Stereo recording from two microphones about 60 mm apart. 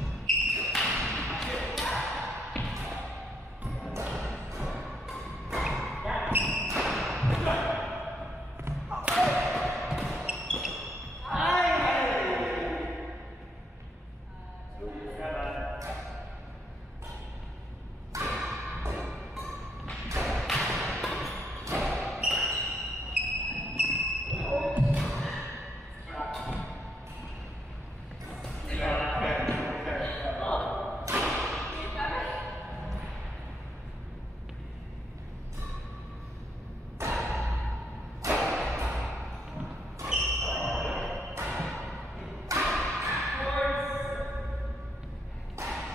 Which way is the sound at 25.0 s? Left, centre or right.
Centre.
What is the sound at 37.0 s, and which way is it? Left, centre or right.
Thump, right.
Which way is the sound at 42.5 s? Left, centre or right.
Right.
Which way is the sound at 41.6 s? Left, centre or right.
Centre.